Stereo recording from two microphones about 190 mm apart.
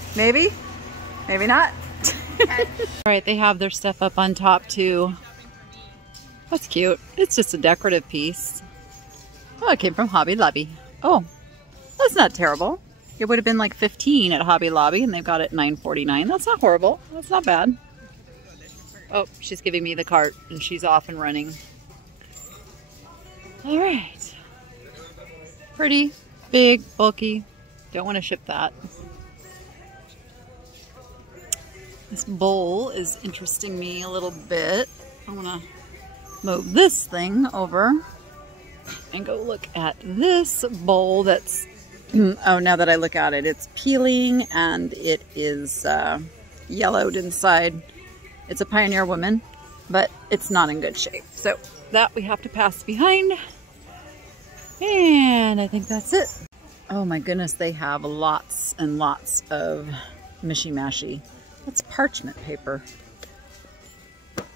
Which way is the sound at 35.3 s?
35° right (ahead or behind).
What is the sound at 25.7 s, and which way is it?
A woman's voice, 25° right (ahead or behind).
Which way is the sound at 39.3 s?
40° right (ahead or behind).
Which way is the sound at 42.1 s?
25° right (ahead or behind).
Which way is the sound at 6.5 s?
40° right (ahead or behind).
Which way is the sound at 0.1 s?
15° right (ahead or behind).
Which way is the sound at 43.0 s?
20° right (ahead or behind).